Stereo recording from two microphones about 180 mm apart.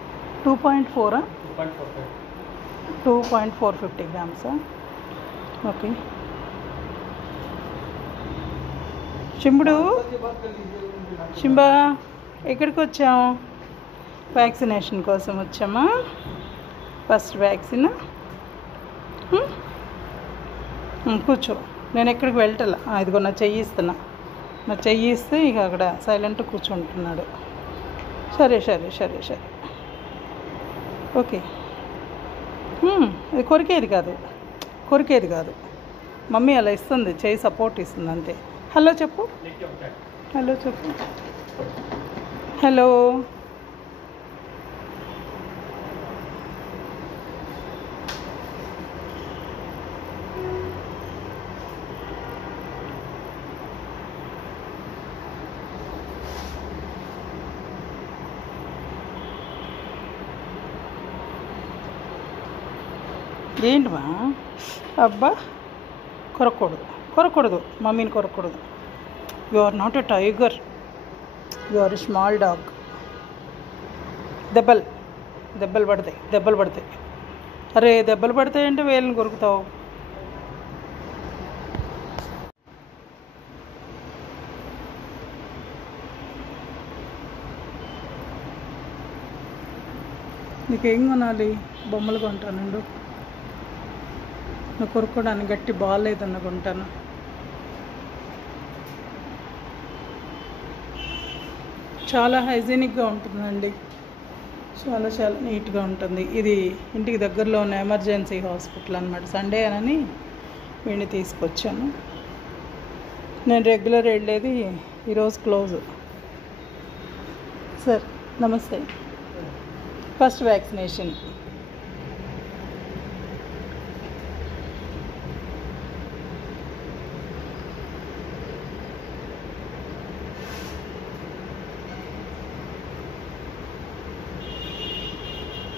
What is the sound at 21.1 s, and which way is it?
A woman's voice, 5° right (ahead or behind).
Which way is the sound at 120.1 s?
Centre (ahead or behind).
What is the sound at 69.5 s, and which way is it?
A man's voice, 5° right (ahead or behind).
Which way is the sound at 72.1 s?
5° right (ahead or behind).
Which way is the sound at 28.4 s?
5° left (ahead or behind).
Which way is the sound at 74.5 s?
5° left (ahead or behind).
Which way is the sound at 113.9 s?
10° left (ahead or behind).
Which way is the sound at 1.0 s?
35° left (ahead or behind).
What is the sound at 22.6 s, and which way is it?
Speech, centre (ahead or behind).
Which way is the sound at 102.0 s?
Centre (ahead or behind).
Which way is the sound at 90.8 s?
5° left (ahead or behind).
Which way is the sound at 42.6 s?
Centre (ahead or behind).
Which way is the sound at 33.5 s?
Centre (ahead or behind).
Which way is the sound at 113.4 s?
25° left (ahead or behind).